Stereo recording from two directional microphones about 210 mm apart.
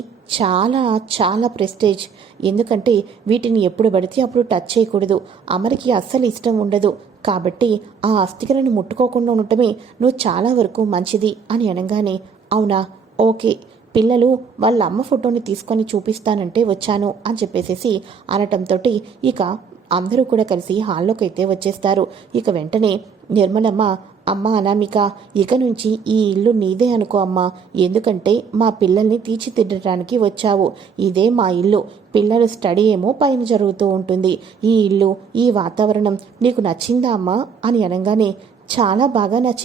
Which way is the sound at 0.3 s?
25° right (ahead or behind).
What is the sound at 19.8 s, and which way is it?
A woman's voice, 25° right (ahead or behind).